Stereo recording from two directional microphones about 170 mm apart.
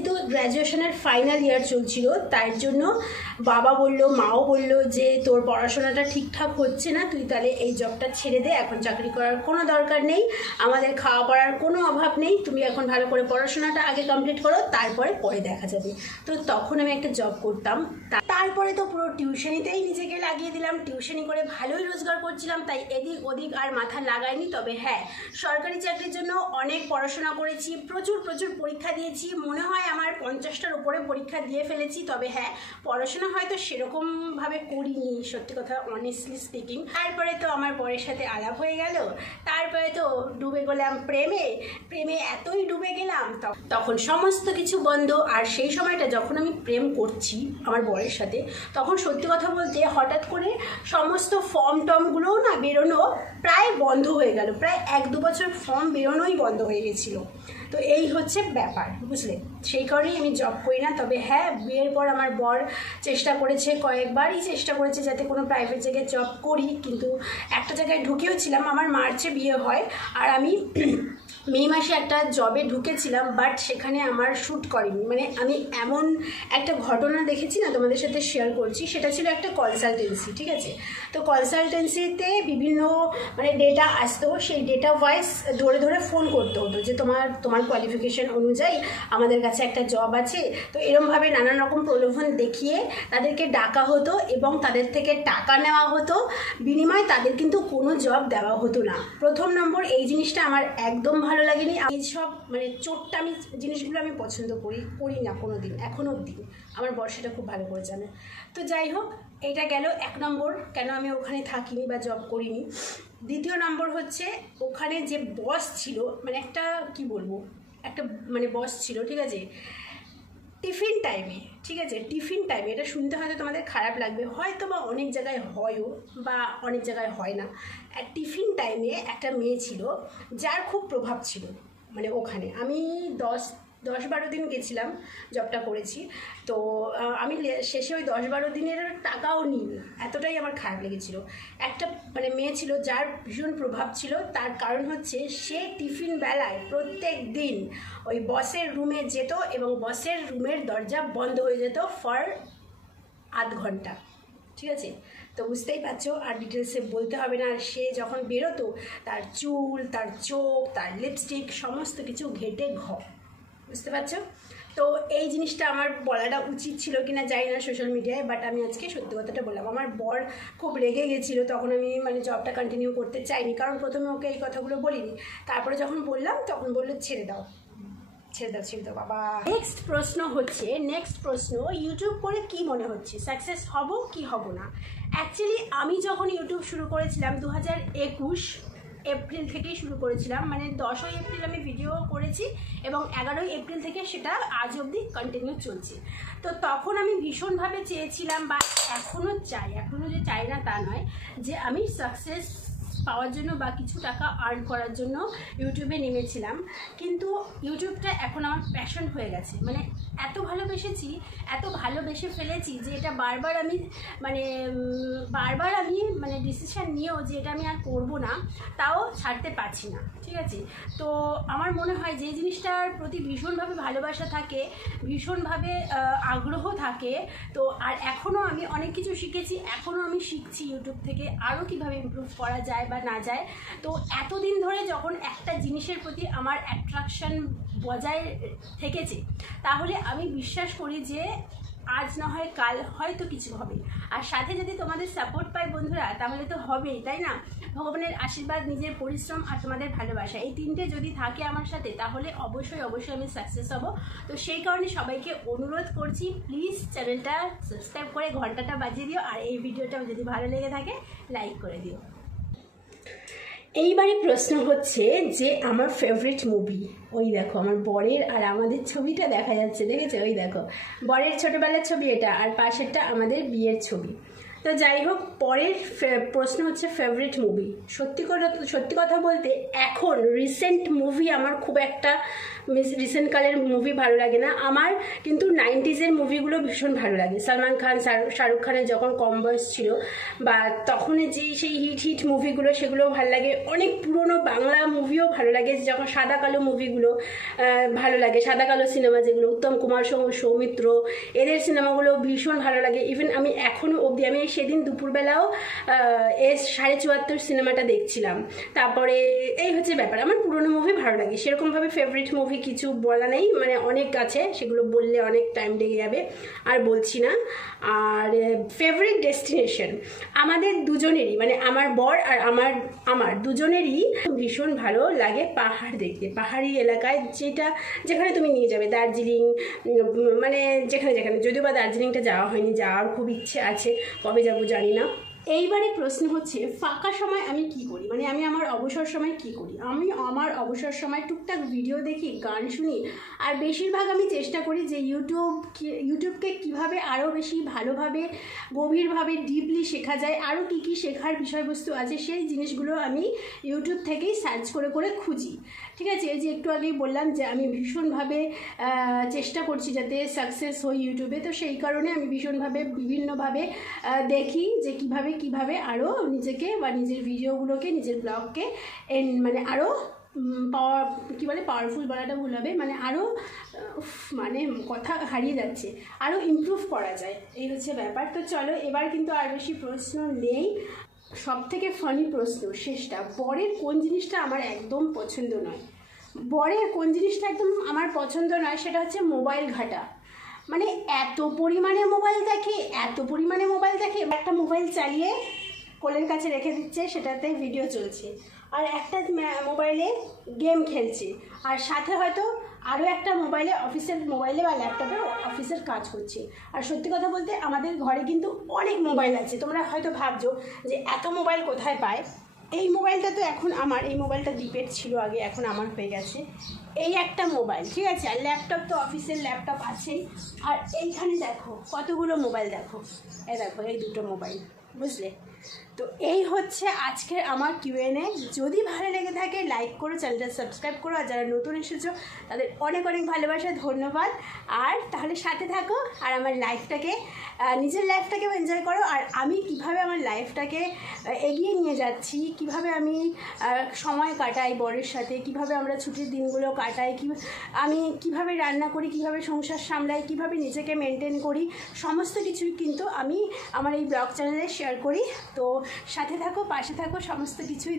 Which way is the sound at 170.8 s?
5° left (ahead or behind).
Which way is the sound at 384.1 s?
5° left (ahead or behind).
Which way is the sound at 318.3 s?
5° left (ahead or behind).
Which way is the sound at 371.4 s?
5° left (ahead or behind).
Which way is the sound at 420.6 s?
5° left (ahead or behind).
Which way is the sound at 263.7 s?
5° left (ahead or behind).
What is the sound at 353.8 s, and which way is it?
A woman's voice, centre (ahead or behind).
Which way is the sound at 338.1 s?
Centre (ahead or behind).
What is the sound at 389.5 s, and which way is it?
A woman's voice, 5° left (ahead or behind).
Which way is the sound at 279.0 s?
15° left (ahead or behind).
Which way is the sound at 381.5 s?
10° left (ahead or behind).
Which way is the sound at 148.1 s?
Centre (ahead or behind).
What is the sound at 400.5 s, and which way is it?
A woman's voice, 5° left (ahead or behind).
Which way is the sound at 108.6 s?
Centre (ahead or behind).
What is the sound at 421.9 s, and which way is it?
A woman's voice, centre (ahead or behind).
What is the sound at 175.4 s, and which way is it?
A woman's voice, centre (ahead or behind).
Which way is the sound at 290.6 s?
10° left (ahead or behind).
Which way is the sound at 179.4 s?
15° right (ahead or behind).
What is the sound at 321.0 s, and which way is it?
A woman's voice, 10° left (ahead or behind).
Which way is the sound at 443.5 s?
Centre (ahead or behind).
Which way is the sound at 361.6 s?
5° left (ahead or behind).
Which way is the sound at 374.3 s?
5° left (ahead or behind).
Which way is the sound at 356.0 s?
5° left (ahead or behind).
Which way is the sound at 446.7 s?
Centre (ahead or behind).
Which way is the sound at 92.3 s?
Centre (ahead or behind).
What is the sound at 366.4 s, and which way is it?
A woman's voice, 5° left (ahead or behind).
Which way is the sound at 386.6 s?
5° left (ahead or behind).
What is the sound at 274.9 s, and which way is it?
A woman's voice, 15° left (ahead or behind).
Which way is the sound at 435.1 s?
Centre (ahead or behind).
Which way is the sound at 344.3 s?
5° left (ahead or behind).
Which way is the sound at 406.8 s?
5° left (ahead or behind).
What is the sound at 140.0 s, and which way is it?
A woman's voice, 5° left (ahead or behind).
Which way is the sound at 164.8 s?
Centre (ahead or behind).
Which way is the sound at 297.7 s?
10° left (ahead or behind).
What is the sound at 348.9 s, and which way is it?
A woman's voice, 5° left (ahead or behind).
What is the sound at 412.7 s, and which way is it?
A woman's voice, centre (ahead or behind).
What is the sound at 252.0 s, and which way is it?
A woman's voice, 10° right (ahead or behind).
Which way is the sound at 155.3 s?
Centre (ahead or behind).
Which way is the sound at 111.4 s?
Centre (ahead or behind).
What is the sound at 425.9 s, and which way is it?
A woman's voice, centre (ahead or behind).